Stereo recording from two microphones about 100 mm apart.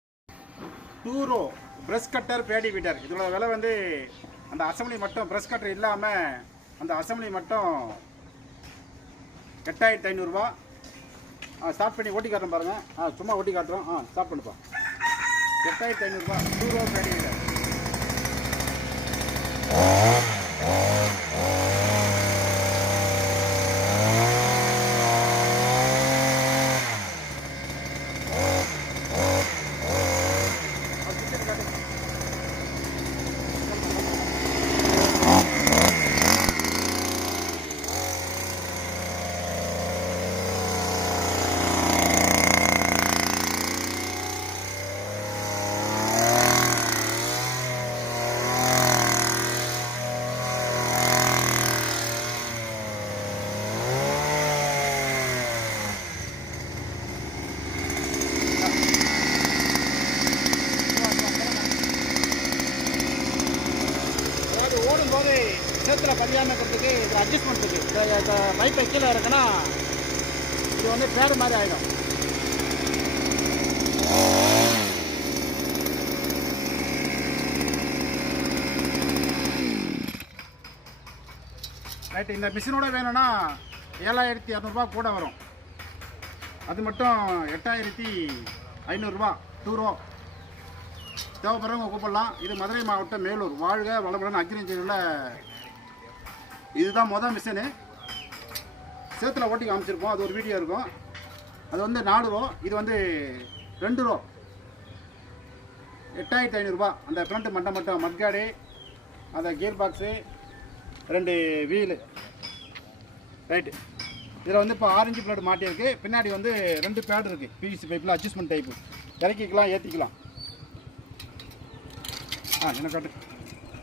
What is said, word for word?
டூரோ brush cutter Bedi weeder. இதோட விலை வந்து அந்த அசம்பிளி மட்டும் ப்ரஷ் கட்டர் இல்லாமல் அந்த அசம்பிளி மட்டும் எட்டாயிரத்தி ஐநூறுரூவா. ஸ்டார்ட் பண்ணி ஓட்டி காட்டுறோம் பாருங்கள். ஆ சும்மா ஓட்டி காட்டுறோம். ஆ ஸ்டார்ட் பண்ணுப்பா. எட்டாயிரத்தி ஐநூறுரூவா டூரோ பேடி வீட்டர். ஓடும்போது சேத்துல பதியாமல் இருக்கிறதுக்கு இது அட்ஜஸ்ட்மெண்ட் இருக்குது. இந்த பைப்பை கீழே இருக்குன்னா இது வந்து பேடு மாதிரி ஆகிடும். ரைட்டு. இந்த மிஷினோட வேணும்னா ஏழாயிரத்தி இரநூறுபா கூட வரும். அது மட்டும் எட்டாயிரத்தி ஐநூறுரூவா டூரோ. தேவைப்படுறவங்க கூப்பிடலாம். இது மதுரை மாவட்டம் மேலூர். வாழ்க வளமுடன் அக்ரிகல்ச்சரில் இதுதான் மொதல் மிஷினு. சேத்துல ஓட்டி காமிச்சிருப்போம். அது ஒரு வீடியோ இருக்கும். அது வந்து நாலு ரோ, இது வந்து ரெண்டு ரோ. எட்டாயிரத்தி ஐநூறுரூவா. அந்த ஃப்ரண்ட்டு மட்டை மட்டும் மட்காடு, அந்த கியர் பாக்ஸு, ரெண்டு வீலு. ரைட்டு. இதில் வந்து இப்போ ஆரஞ்சு பிளேட் மாட்டியிருக்கு. பின்னாடி வந்து ரெண்டு பேடு இருக்குது. பிவிசி பைப்பில் அட்ஜஸ்ட்மெண்ட் டைப்பு. இறக்கிக்கலாம், ஏற்றிக்கலாம். ஆ என்ன காட்டு.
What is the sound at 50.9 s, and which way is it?
Vehicle, 30° left (ahead or behind).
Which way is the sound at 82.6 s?
20° left (ahead or behind).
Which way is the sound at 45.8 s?
30° left (ahead or behind).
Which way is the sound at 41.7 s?
20° left (ahead or behind).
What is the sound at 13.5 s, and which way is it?
Speech, 45° left (ahead or behind).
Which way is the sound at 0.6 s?
10° right (ahead or behind).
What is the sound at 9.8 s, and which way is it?
Speech, 25° left (ahead or behind).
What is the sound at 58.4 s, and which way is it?
Chainsaw, centre (ahead or behind).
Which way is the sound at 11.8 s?
35° left (ahead or behind).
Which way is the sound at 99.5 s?
35° left (ahead or behind).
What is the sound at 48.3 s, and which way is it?
Vehicle, 30° left (ahead or behind).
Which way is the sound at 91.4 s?
25° left (ahead or behind).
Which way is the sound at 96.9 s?
30° left (ahead or behind).